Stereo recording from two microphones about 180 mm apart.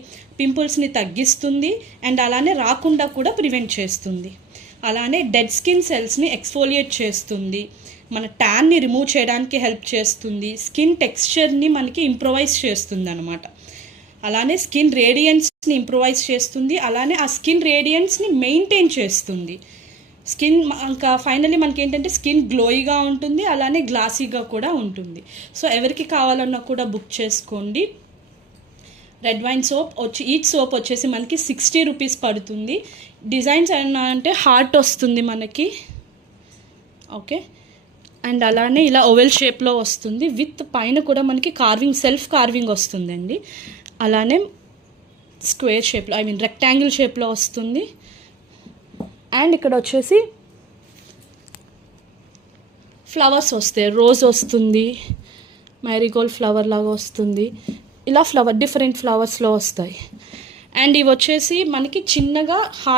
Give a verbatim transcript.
పింపుల్స్ని తగ్గిస్తుంది అండ్ అలానే రాకుండా కూడా ప్రివెంట్ చేస్తుంది. అలానే డెడ్ స్కిన్ సెల్స్ని ఎక్స్ఫోలియేట్ చేస్తుంది, మన ట్యాన్ని రిమూవ్ చేయడానికి హెల్ప్ చేస్తుంది, స్కిన్ టెక్స్చర్ని మనకి ఇంప్రూవైజ్ చేస్తుంది అనమాట. అలానే స్కిన్ రేడియన్స్ని ఇంప్రూవైజ్ చేస్తుంది, అలానే ఆ స్కిన్ రేడియన్స్ని మెయింటైన్ చేస్తుంది. స్కిన్ ఇంకా ఫైనల్లీ మనకి ఏంటంటే స్కిన్ గ్లోయిగా ఉంటుంది, అలానే గ్లాసీగా కూడా ఉంటుంది. సో ఎవరికి కావాలన్నా కూడా బుక్ చేసుకోండి. రెడ్ వైన్ సోప్ వచ్చి ఈచ్ సోప్ వచ్చేసి మనకి సిక్స్టీ రూపీస్ పడుతుంది. డిజైన్స్ ఏమన్నా అంటే హార్ట్ వస్తుంది మనకి, ఓకే, అండ్ అలానే ఇలా ఓవెల్ షేప్లో వస్తుంది విత్ పైన కూడా మనకి కార్వింగ్ సెల్ఫ్ కార్వింగ్ వస్తుందండి. అలానే స్క్వేర్ షేప్లో ఐ మీన్ రెక్టాంగిల్ షేప్లో వస్తుంది. అండ్ ఇక్కడ వచ్చేసి ఫ్లవర్స్ వస్తాయి, రోజ్ వస్తుంది, మ్యారీగోల్డ్ ఫ్లవర్ లాగా వస్తుంది, ఇలా ఫ్లవర్ డిఫరెంట్ ఫ్లవర్స్లో వస్తాయి. అండ్ ఇవి వచ్చేసి మనకి చిన్నగా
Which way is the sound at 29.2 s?
40° right (ahead or behind).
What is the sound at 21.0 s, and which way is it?
A woman's voice, 40° right (ahead or behind).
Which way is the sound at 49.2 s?
20° right (ahead or behind).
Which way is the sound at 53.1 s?
35° right (ahead or behind).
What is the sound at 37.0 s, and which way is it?
A woman's voice, 30° right (ahead or behind).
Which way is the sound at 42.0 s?
30° right (ahead or behind).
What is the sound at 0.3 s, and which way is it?
A woman's voice, 40° right (ahead or behind).